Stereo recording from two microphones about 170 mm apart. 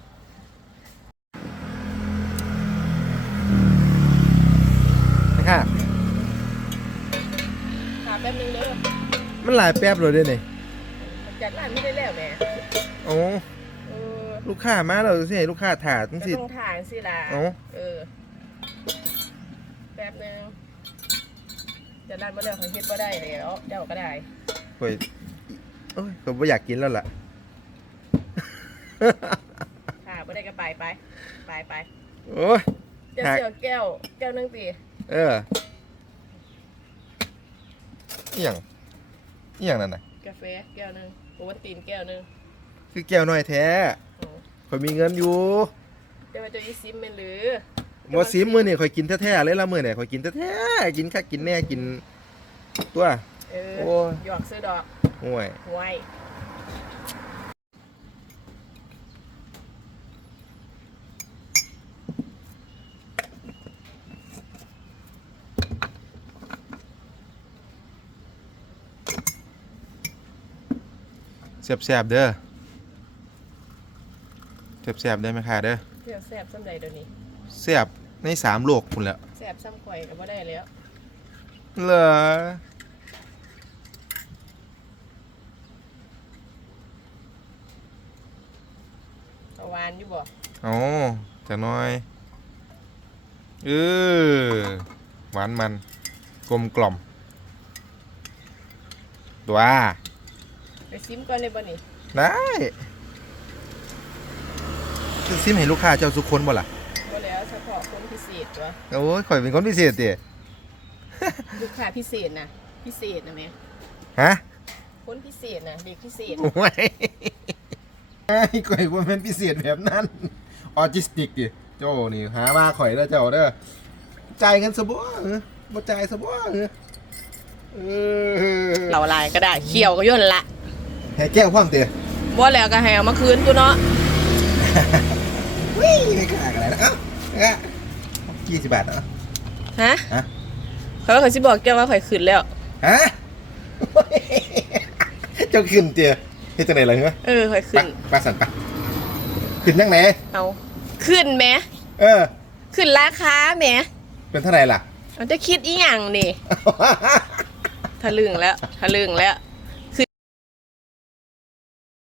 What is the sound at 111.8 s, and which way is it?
Speech, 90° left.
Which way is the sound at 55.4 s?
15° left (ahead or behind).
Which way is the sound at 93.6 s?
5° right (ahead or behind).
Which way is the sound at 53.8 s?
5° right (ahead or behind).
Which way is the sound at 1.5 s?
Centre (ahead or behind).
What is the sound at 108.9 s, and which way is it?
Speech, 10° left (ahead or behind).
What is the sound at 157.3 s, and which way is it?
Duck, 40° left (ahead or behind).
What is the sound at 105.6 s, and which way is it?
Speech, 10° left (ahead or behind).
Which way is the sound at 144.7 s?
50° left (ahead or behind).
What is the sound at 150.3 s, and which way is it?
Speech, centre (ahead or behind).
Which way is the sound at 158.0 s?
Centre (ahead or behind).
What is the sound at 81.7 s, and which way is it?
Speech, centre (ahead or behind).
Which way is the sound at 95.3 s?
Centre (ahead or behind).